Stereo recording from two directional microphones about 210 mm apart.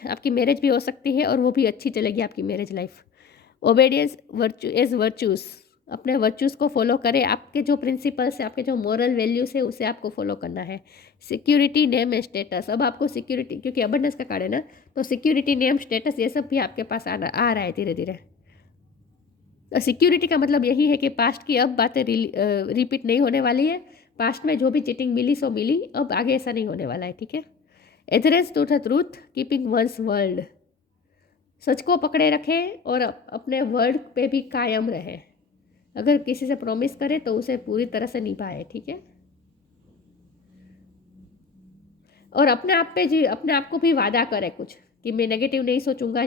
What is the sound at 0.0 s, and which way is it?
A woman's voice, 50° left (ahead or behind).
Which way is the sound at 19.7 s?
50° left (ahead or behind).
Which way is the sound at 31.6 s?
45° left (ahead or behind).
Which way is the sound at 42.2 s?
45° left (ahead or behind).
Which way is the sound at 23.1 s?
50° left (ahead or behind).